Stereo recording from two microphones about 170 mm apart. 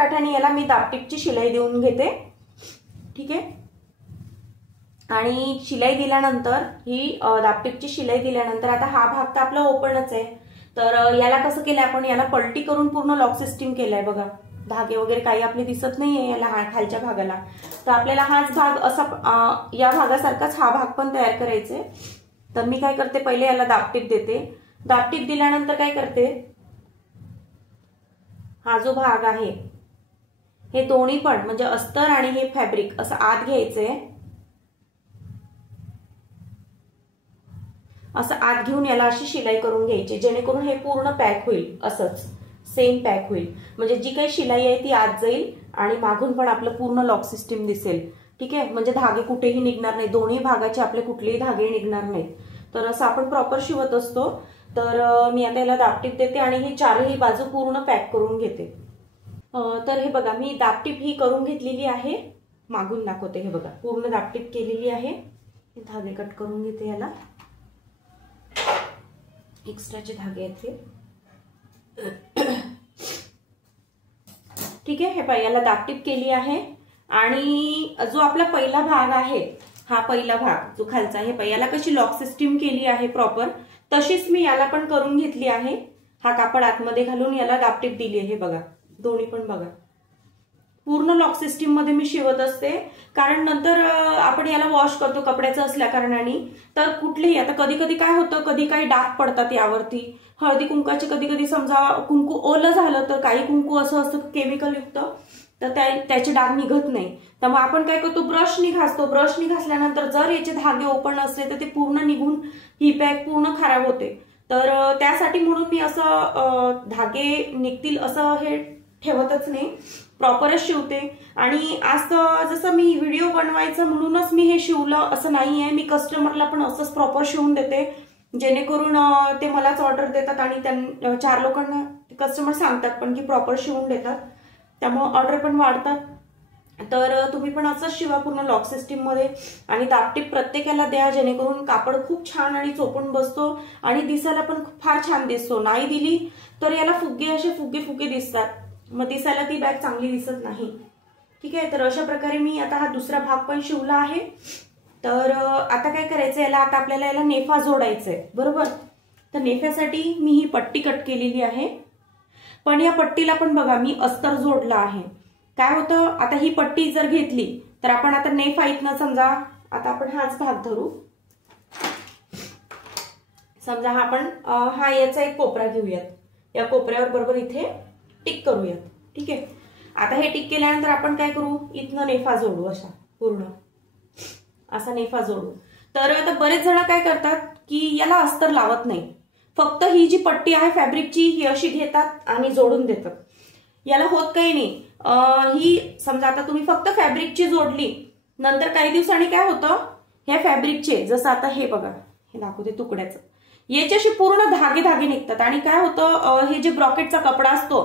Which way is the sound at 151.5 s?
50° right (ahead or behind).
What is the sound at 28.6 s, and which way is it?
A woman's voice, 25° right (ahead or behind).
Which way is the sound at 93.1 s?
40° right (ahead or behind).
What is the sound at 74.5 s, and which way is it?
A woman's voice, 35° right (ahead or behind).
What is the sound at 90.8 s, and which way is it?
A woman's voice, 40° right (ahead or behind).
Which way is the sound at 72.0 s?
30° right (ahead or behind).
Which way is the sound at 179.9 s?
40° right (ahead or behind).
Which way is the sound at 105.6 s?
40° right (ahead or behind).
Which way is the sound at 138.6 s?
40° right (ahead or behind).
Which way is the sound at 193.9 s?
40° right (ahead or behind).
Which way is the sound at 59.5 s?
30° right (ahead or behind).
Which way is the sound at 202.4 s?
40° right (ahead or behind).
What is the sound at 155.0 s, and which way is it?
A woman's voice, 45° right (ahead or behind).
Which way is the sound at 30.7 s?
25° right (ahead or behind).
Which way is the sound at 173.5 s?
40° right (ahead or behind).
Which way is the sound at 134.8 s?
40° right (ahead or behind).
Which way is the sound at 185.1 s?
35° right (ahead or behind).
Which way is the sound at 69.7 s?
30° right (ahead or behind).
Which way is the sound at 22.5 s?
20° right (ahead or behind).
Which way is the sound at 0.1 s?
20° right (ahead or behind).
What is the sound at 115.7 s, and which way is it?
A woman's voice, 40° right (ahead or behind).